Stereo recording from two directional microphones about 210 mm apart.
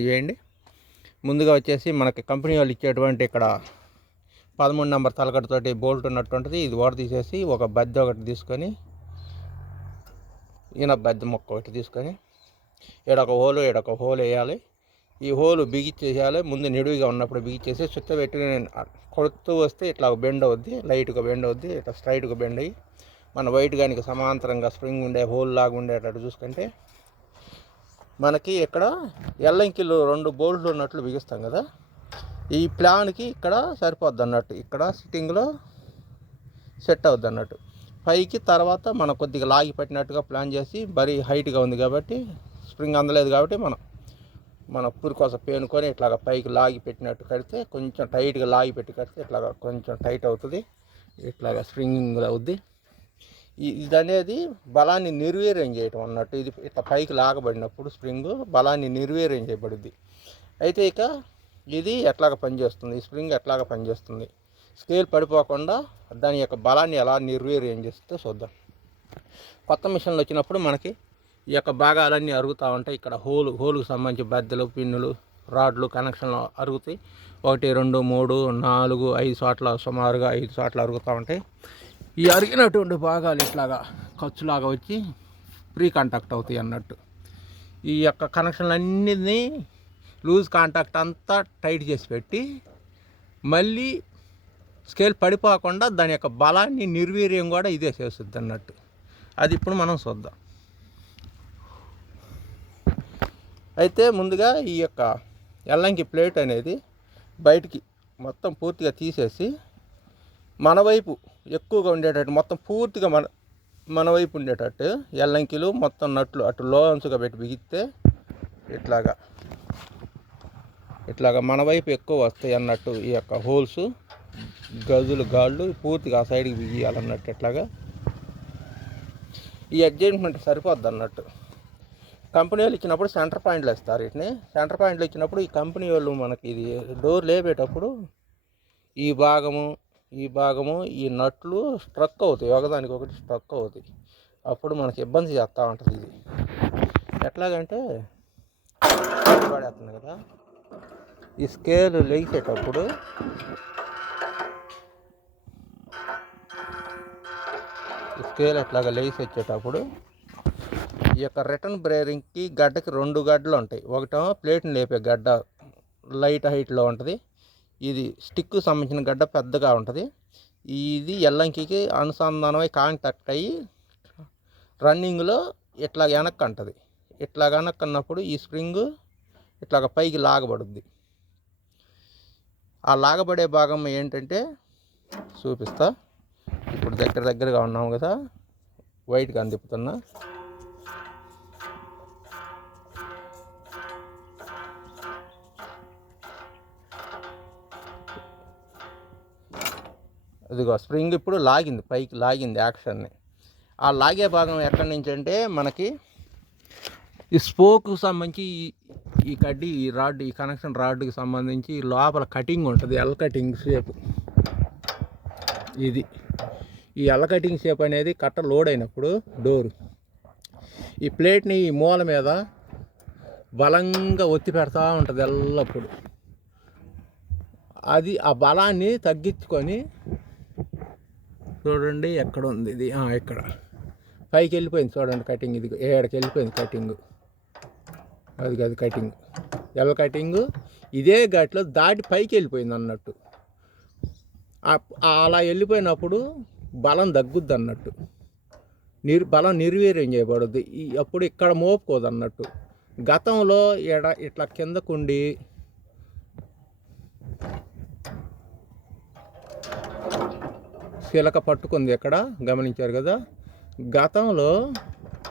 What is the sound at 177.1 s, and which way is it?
Speech, 30° left (ahead or behind).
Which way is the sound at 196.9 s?
5° left (ahead or behind).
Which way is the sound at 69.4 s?
25° left (ahead or behind).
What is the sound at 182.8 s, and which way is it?
Speech, 25° left (ahead or behind).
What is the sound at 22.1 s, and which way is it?
Speech, 25° left (ahead or behind).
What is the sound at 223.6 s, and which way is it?
Speech, 40° left (ahead or behind).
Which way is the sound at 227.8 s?
35° left (ahead or behind).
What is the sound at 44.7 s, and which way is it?
A man's voice, 30° left (ahead or behind).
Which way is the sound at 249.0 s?
40° left (ahead or behind).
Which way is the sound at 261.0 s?
40° left (ahead or behind).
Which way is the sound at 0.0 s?
30° left (ahead or behind).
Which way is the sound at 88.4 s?
20° left (ahead or behind).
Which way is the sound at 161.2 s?
25° left (ahead or behind).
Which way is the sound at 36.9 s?
30° left (ahead or behind).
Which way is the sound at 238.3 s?
35° left (ahead or behind).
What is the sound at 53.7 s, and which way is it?
A man's voice, 30° left (ahead or behind).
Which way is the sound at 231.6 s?
75° left (ahead or behind).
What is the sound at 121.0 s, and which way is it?
Speech, 30° left (ahead or behind).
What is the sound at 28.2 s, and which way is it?
Speech, 20° left (ahead or behind).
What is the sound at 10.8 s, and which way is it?
A man's voice, 30° left (ahead or behind).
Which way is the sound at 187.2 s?
5° left (ahead or behind).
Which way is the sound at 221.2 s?
40° left (ahead or behind).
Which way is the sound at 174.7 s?
30° left (ahead or behind).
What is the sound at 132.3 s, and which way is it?
Speech, 25° left (ahead or behind).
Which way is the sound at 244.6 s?
40° left (ahead or behind).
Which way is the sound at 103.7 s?
20° left (ahead or behind).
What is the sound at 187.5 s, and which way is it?
Speech, 30° left (ahead or behind).